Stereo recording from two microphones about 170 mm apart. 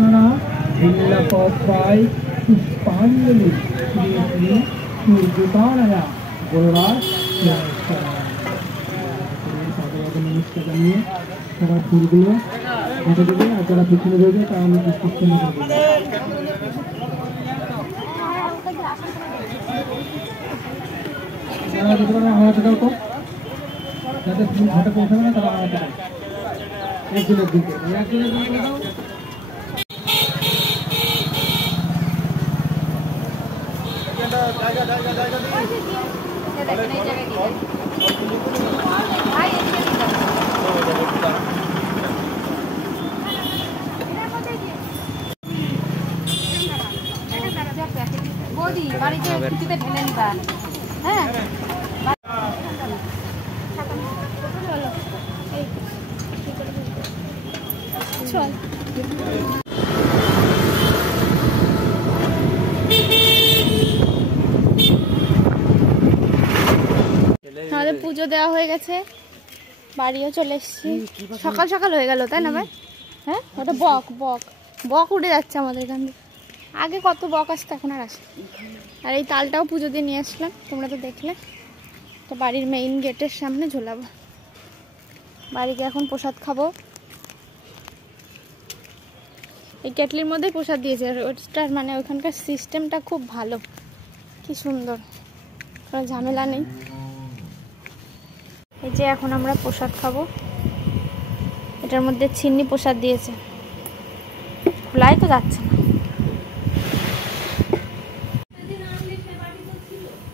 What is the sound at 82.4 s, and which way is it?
A woman's voice, 25° right (ahead or behind).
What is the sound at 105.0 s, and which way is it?
A woman's voice, 5° right (ahead or behind).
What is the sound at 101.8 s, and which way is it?
A woman's voice, centre (ahead or behind).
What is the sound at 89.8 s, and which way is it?
Speech, 30° right (ahead or behind).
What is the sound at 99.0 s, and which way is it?
Speech, 5° right (ahead or behind).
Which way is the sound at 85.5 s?
15° right (ahead or behind).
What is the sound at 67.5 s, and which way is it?
A woman's voice, 30° right (ahead or behind).